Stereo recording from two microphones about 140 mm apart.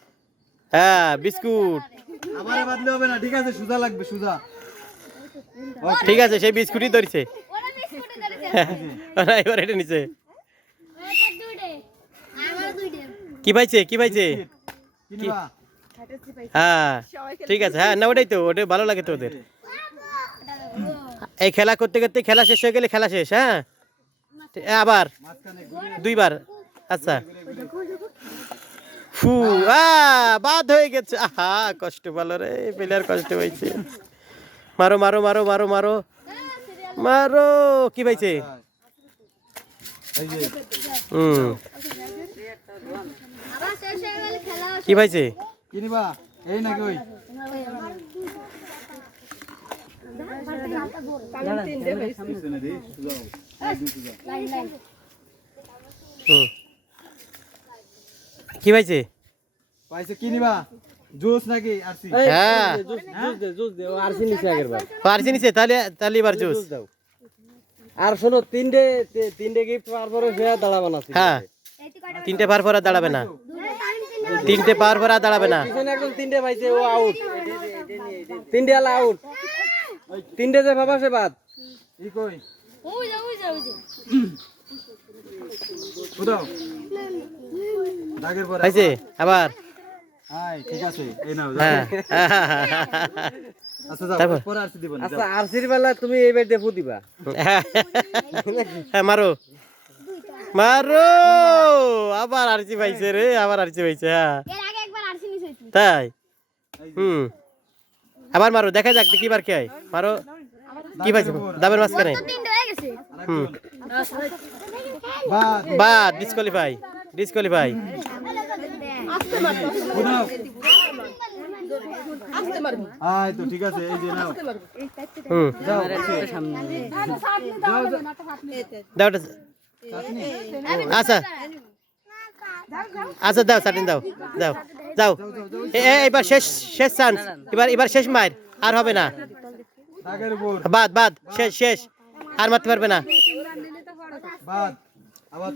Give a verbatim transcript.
হ্যাঁ বিস্কুট আমারে বাদলে হবে না ঠিক আছে সুজা লাগবে সুজা ঠিক আছে সেই বিস্কুটই ধরছে ওরা বিস্কুটই ধরছে ওরা এবার এটা নিচে এটা দুইডে আমার দুইডে কি পাইছে কি পাইছে কিনবা হ্যাঁ ঠিক আছে হ্যাঁ না ওটাই তো ওটা ভালো লাগে তো ওদের এই খেলা করতে করতে খেলা শেষ হয়ে গেলে খেলা শেষ হ্যাঁ আবার দুইবার আচ্ছা ফু আ বাদ হয়ে গেছে আহা কষ্ট ভালো রে প্লেয়ার কষ্ট হইছে মারো মারো মারো মারো মারো মারো কি পাইছে হুম আবার শেষ হয়ে গেলে খেলা কি পাইছে কিনিবা এই নাকি ওই কি পাইছে পাইছে কিনিবা জুস নাকি আরসি হ্যাঁ জুস জুস দে জুস দে আরসি নিচে আগেরবার আরসি নিচে তাহলে তাহলে এবার জুস দাও আর শোনো তিনটে তিনটে গিফট পাওয়ার পরে সে দাঁড়াবে না হ্যাঁ তিনটে পার পরে দাঁড়াবে না তিনটে পার পরে দাঁড়াবে না পিছনে একজন তিনটে পাইছে ও আউট তিনটে আলা আউট তিনটে যে বাবা সে বাদ ই কই ওই যা ওই যা ওই যা উদাও দাগের পরে পাইছে আবার হাই ঠিক আছে এই নাও হ্যাঁ আচ্ছা যাও পরে আরসি দিব না আচ্ছা আরসির বেলা তুমি এই বেডে ফু দিবা হ্যাঁ মারো মারো আবার আরসি পাইছে রে আবার আরসি পাইছে হ্যাঁ এর আগে একবার আরসি নিছে তাই হুম আবার মারো দেখা যাক কি বার কি হয় মারো কি পাইছে দাবের মাঝখানে তিনটা হয়ে গেছে হুম বাদ বাদ ডিসকোয়ালিফাই ডিসকোয়ালিফাই আস্তে মার বুঝাও আস্তে মার আই তো ঠিক আছে এই যে নাও হুম যাও সামনে দাও দাও আচ্ছা আচ্ছা দাও সাটিন দাও দাও যাও এবার শেষ শেষ চান্স এবার এবার শেষ মার আর হবে না বাদ বাদ শেষ শেষ আর মারতে পারবে না বাদ আবার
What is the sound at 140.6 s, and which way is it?
Speech, centre (ahead or behind).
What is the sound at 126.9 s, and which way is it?
Speech, 25° left (ahead or behind).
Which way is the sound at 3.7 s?
20° left (ahead or behind).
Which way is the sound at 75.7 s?
10° left (ahead or behind).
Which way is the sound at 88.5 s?
Centre (ahead or behind).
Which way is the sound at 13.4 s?
Centre (ahead or behind).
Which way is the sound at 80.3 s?
10° left (ahead or behind).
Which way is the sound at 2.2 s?
10° left (ahead or behind).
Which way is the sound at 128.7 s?
Centre (ahead or behind).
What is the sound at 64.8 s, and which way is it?
Speech, centre (ahead or behind).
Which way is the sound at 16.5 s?
Centre (ahead or behind).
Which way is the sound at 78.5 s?
10° left (ahead or behind).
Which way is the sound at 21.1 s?
Centre (ahead or behind).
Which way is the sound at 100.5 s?
Centre (ahead or behind).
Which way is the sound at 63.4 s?
40° left (ahead or behind).